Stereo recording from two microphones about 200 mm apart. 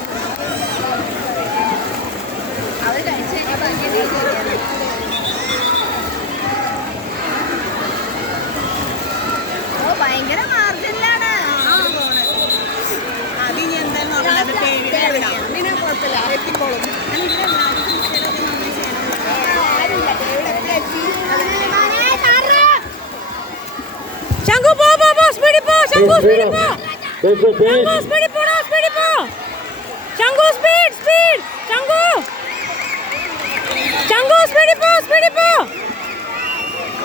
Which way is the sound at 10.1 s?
55° left (ahead or behind).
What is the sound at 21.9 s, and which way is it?
Children playing, 50° right (ahead or behind).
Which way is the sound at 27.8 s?
5° left (ahead or behind).